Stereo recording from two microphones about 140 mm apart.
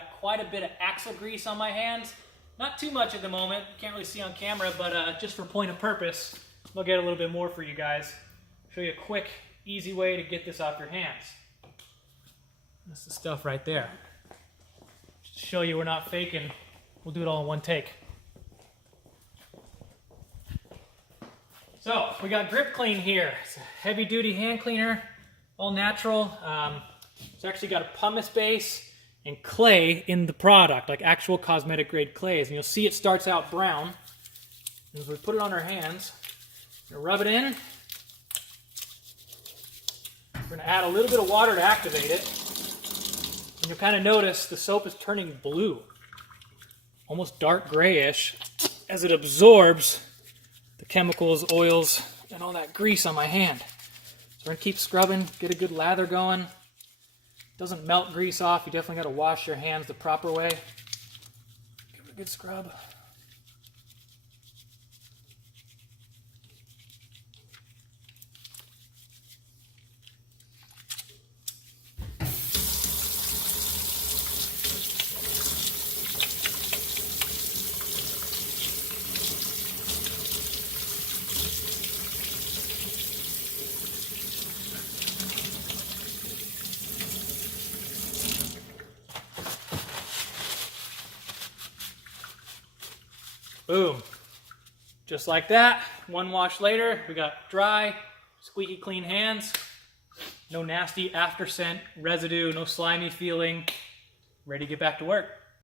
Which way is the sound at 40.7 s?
20° right (ahead or behind).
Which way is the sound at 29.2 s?
50° right (ahead or behind).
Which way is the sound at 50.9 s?
50° right (ahead or behind).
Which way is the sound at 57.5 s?
25° right (ahead or behind).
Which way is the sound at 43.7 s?
30° right (ahead or behind).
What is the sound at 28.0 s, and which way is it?
Speech, 35° right (ahead or behind).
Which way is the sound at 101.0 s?
5° right (ahead or behind).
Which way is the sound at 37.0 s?
25° right (ahead or behind).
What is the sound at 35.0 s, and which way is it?
Speech, 25° right (ahead or behind).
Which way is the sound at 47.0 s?
50° right (ahead or behind).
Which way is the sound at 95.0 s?
20° right (ahead or behind).